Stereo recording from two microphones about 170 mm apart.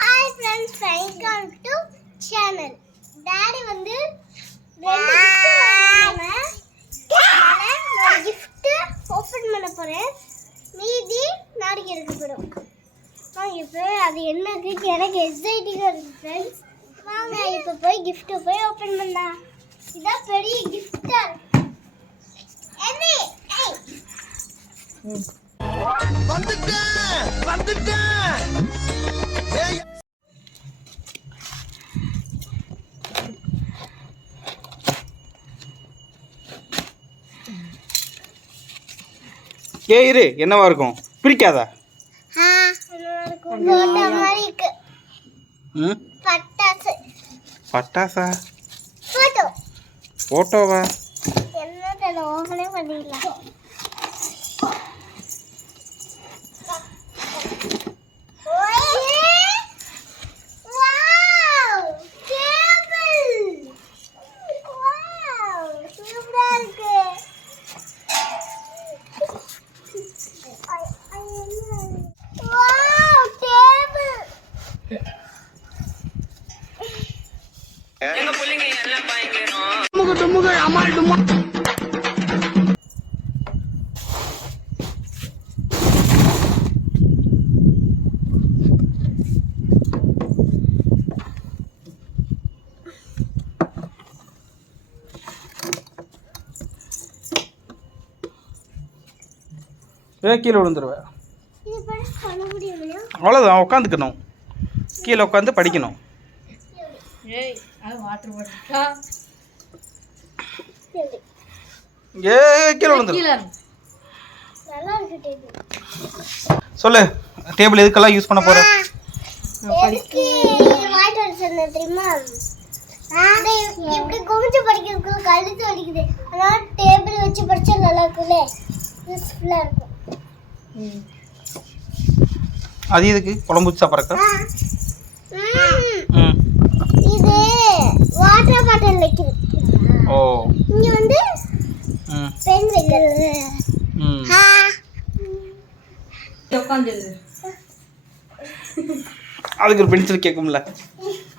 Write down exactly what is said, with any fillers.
Hi friends, welcome to channel. Daddy வந்து ரெண்டு gift open பண்ண போறேன். மீதி நாளைக்கு எடுக்க போறோம். வாங்க இப்போ அது என்னன்னு எனக்கு எக்ஸைட்டிங்கா இருக்கு friends. வாங்க இப்போ போய் gift போய் open பண்ணலாம். இதா பெரிய gift. ஏய் ஏய் வந்துட்டேன் வந்துட்டேன் ஏய் ஏய் இரு என்னவா இருக்கும் பிரிக்காதா ஆ என்னவா இருக்கும் கோட்டா மாதிரி இருக்கு ம் பட்டாசு பட்டாசா போட்டோ போட்டோவா என்னடா ஓகனே பண்ணிடல கீழே விழுந்துருவேன் அவ்வளோதான் உட்காந்துக்கணும் கீழே உட்காந்து படிக்கணும் ஏ கீழே விழுந்துரும் சொல்லு டேபிள் எதுக்கெல்லாம் யூஸ் பண்ண போற இப்படி குமிஞ்சு படிக்கிறதுக்கு கழுத்து வலிக்குது அதனால டேபிள் வச்சு படிச்சா நல்லா இருக்குல்ல யூஸ்ஃபுல்லா இருக்கும் அது இதுக்கு குழம்பு வச்சு சாப்பிட்றக்கா இது வாட்டர் பாட்டில் வைக்கிறது ஓ இங்க வந்து பென் வைக்கிறது ம் ஹா உட்கார்ந்து அதுக்கு ஒரு பென்சில் கேக்கும்ல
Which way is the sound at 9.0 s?
15° left (ahead or behind).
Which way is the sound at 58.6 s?
15° left (ahead or behind).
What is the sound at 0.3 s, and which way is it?
Child singing, 5° left (ahead or behind).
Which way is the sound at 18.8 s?
15° left (ahead or behind).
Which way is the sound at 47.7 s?
Centre (ahead or behind).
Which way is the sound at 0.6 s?
15° left (ahead or behind).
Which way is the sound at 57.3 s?
20° left (ahead or behind).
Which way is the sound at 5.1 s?
15° left (ahead or behind).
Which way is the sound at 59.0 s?
Centre (ahead or behind).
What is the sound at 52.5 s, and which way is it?
Speech, centre (ahead or behind).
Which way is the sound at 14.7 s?
15° left (ahead or behind).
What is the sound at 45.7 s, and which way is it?
Speech, centre (ahead or behind).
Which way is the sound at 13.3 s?
15° left (ahead or behind).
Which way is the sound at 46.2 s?
15° left (ahead or behind).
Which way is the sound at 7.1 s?
35° left (ahead or behind).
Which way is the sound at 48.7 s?
15° left (ahead or behind).